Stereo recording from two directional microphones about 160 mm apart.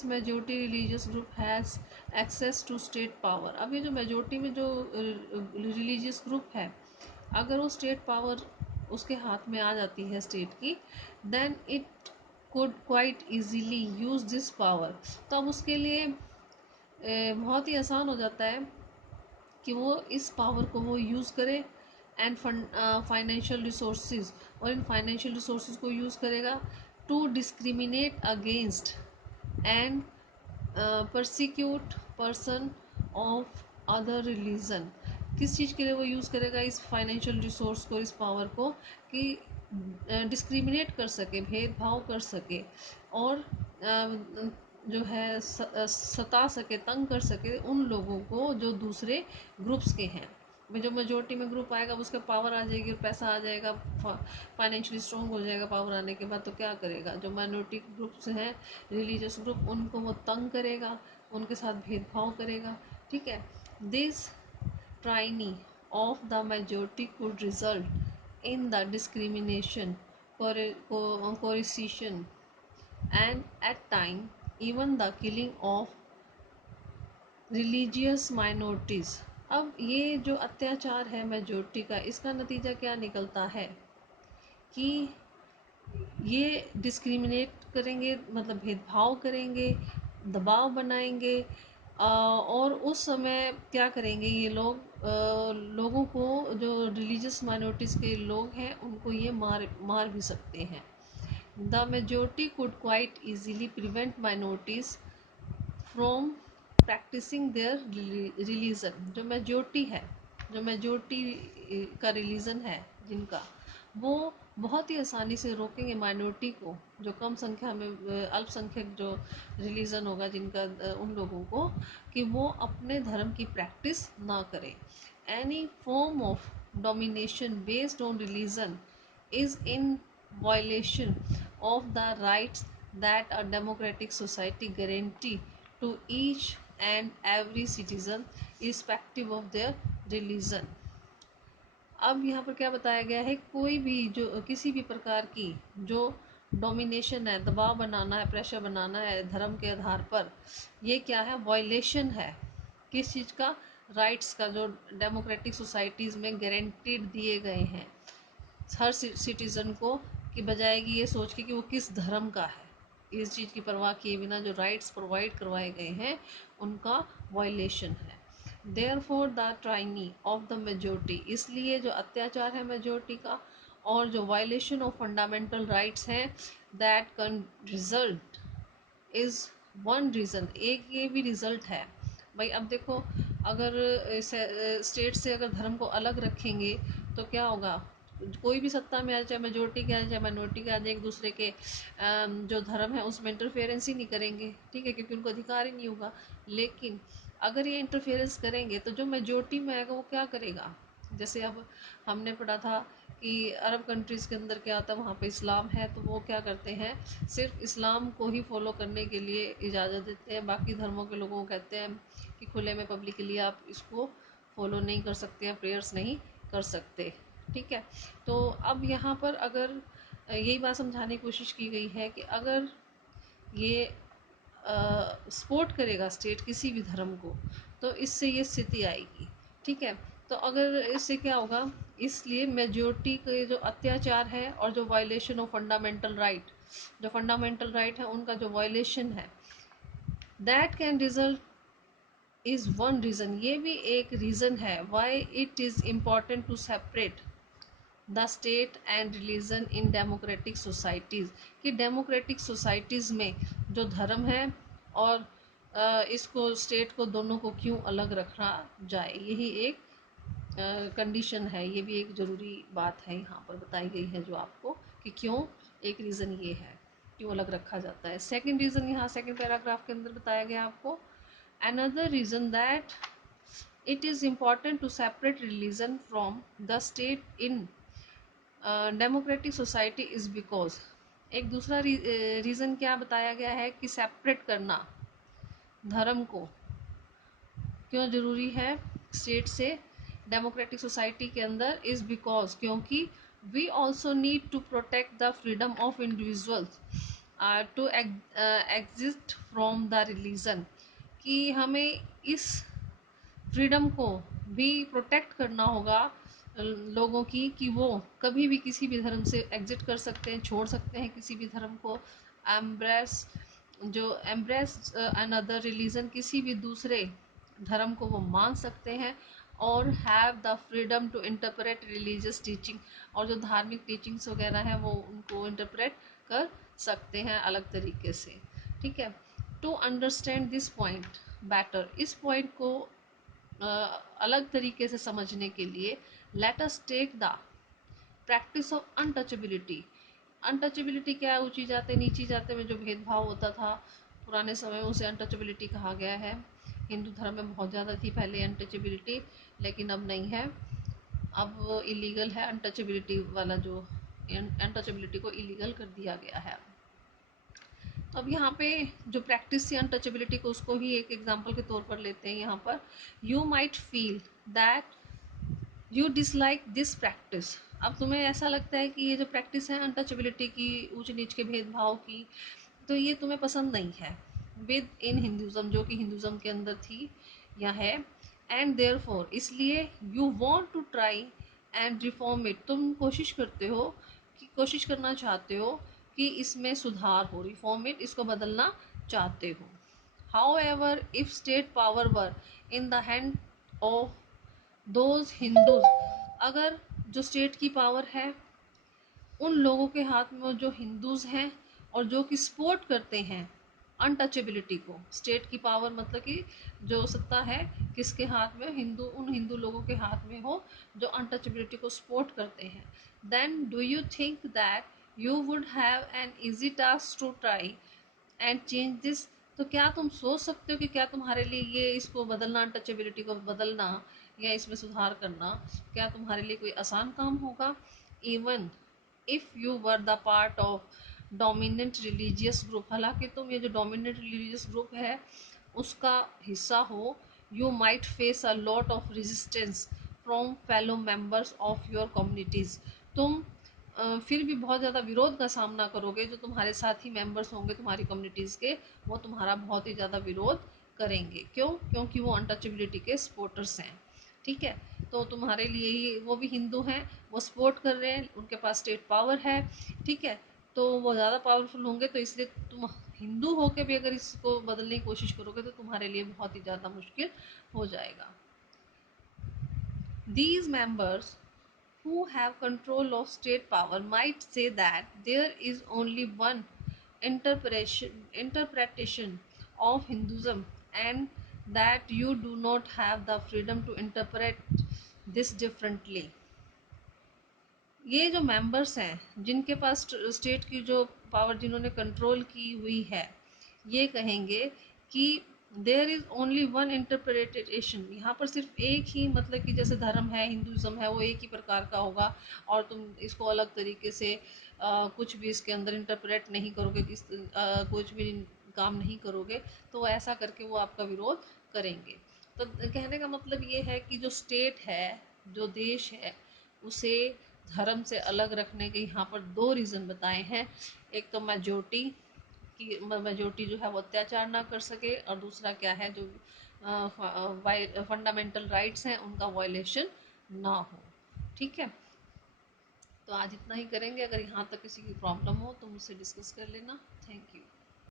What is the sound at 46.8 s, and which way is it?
A woman's voice, 50° right (ahead or behind).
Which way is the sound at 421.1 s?
50° right (ahead or behind).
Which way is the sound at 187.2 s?
50° right (ahead or behind).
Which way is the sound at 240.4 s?
50° right (ahead or behind).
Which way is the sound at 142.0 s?
50° right (ahead or behind).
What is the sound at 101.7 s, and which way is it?
Speech, 50° right (ahead or behind).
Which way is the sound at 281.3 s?
50° right (ahead or behind).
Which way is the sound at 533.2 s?
50° right (ahead or behind).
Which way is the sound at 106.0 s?
45° right (ahead or behind).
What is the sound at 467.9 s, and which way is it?
Clicking, 50° right (ahead or behind).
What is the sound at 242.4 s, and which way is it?
Speech, 45° right (ahead or behind).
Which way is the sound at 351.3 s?
50° right (ahead or behind).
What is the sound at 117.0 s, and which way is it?
Speech, 50° right (ahead or behind).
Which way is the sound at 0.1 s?
50° right (ahead or behind).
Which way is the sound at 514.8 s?
50° right (ahead or behind).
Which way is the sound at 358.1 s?
50° right (ahead or behind).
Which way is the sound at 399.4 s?
45° right (ahead or behind).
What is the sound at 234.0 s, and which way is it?
Speech, 50° right (ahead or behind).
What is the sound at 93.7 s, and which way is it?
Speech, 50° right (ahead or behind).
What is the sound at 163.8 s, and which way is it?
A woman's voice, 50° right (ahead or behind).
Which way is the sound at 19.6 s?
50° right (ahead or behind).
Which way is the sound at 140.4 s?
50° right (ahead or behind).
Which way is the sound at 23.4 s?
50° right (ahead or behind).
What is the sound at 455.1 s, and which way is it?
A woman's voice, 50° right (ahead or behind).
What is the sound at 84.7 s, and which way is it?
Speech, 50° right (ahead or behind).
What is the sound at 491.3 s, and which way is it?
A man's voice, 50° right (ahead or behind).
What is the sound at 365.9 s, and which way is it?
A woman's voice, 50° right (ahead or behind).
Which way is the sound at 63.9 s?
50° right (ahead or behind).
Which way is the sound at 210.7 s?
45° right (ahead or behind).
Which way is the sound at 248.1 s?
50° right (ahead or behind).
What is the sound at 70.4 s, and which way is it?
Speech, 50° right (ahead or behind).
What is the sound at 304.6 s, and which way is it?
Speech, 50° right (ahead or behind).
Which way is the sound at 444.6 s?
50° right (ahead or behind).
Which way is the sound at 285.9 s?
50° right (ahead or behind).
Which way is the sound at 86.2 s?
50° right (ahead or behind).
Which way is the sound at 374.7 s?
50° right (ahead or behind).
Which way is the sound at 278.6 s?
50° right (ahead or behind).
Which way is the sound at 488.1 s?
50° right (ahead or behind).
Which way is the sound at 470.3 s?
55° right (ahead or behind).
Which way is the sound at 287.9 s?
55° right (ahead or behind).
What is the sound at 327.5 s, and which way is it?
A woman's voice, 50° right (ahead or behind).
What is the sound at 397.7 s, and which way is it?
A woman's voice, 50° right (ahead or behind).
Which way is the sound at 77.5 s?
50° right (ahead or behind).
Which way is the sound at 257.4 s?
45° right (ahead or behind).